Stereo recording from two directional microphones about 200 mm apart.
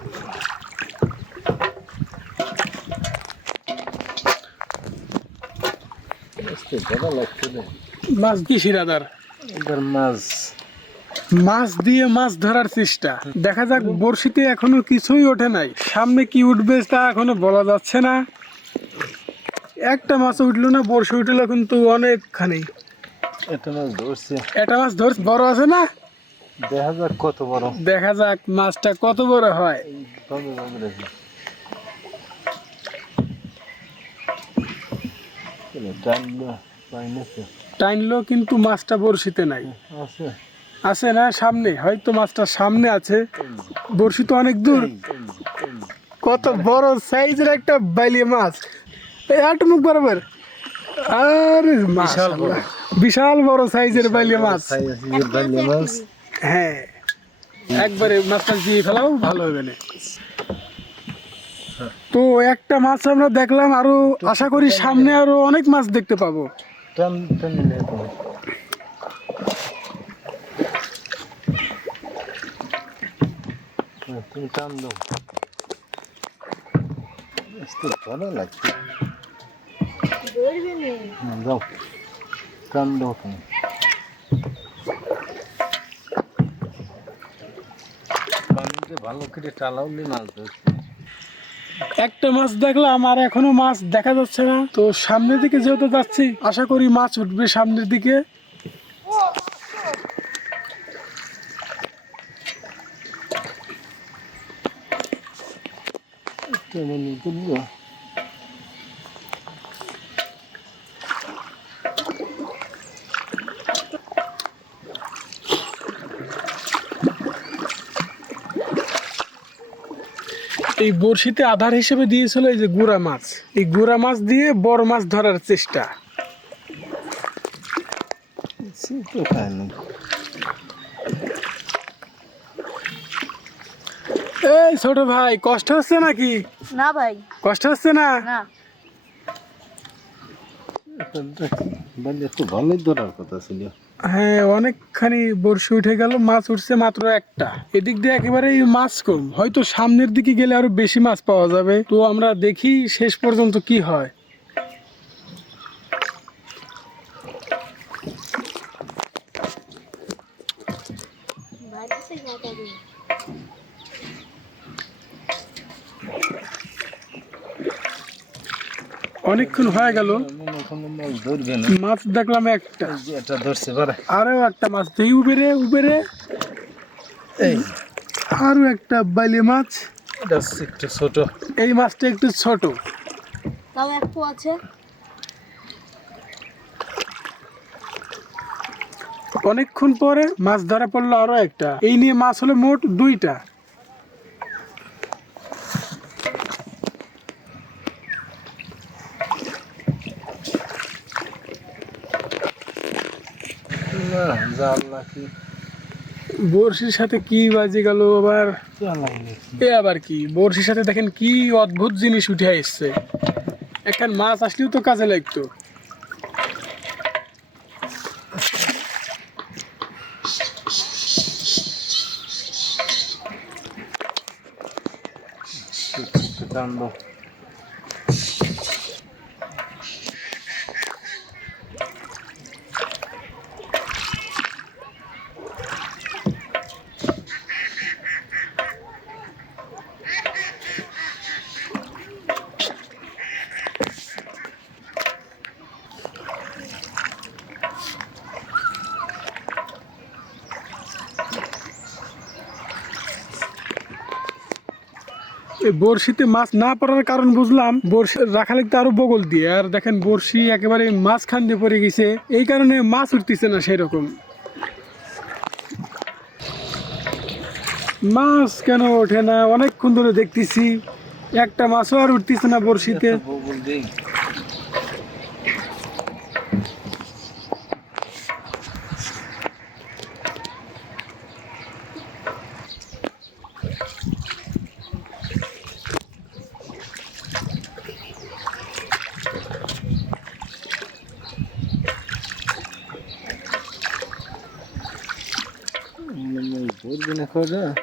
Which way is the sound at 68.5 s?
15° left (ahead or behind).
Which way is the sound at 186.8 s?
5° right (ahead or behind).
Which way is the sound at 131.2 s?
Centre (ahead or behind).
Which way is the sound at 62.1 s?
20° left (ahead or behind).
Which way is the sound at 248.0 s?
15° left (ahead or behind).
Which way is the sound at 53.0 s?
15° left (ahead or behind).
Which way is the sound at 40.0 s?
5° left (ahead or behind).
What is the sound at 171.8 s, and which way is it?
Speech, 10° left (ahead or behind).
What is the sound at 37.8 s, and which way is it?
Speech, 20° left (ahead or behind).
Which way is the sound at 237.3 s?
50° left (ahead or behind).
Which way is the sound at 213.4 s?
15° left (ahead or behind).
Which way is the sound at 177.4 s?
5° right (ahead or behind).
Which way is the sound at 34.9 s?
10° left (ahead or behind).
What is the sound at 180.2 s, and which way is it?
Speech, centre (ahead or behind).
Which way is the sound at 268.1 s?
5° left (ahead or behind).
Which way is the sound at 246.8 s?
10° right (ahead or behind).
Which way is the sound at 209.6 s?
20° left (ahead or behind).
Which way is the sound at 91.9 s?
30° left (ahead or behind).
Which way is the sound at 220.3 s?
25° right (ahead or behind).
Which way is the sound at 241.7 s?
5° right (ahead or behind).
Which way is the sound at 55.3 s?
25° left (ahead or behind).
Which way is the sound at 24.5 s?
25° left (ahead or behind).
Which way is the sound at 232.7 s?
5° left (ahead or behind).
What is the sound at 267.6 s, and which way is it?
Splash, 10° right (ahead or behind).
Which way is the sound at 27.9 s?
20° left (ahead or behind).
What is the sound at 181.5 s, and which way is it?
Speech, 20° left (ahead or behind).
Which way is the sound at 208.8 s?
30° left (ahead or behind).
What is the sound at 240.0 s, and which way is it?
Honk, 45° left (ahead or behind).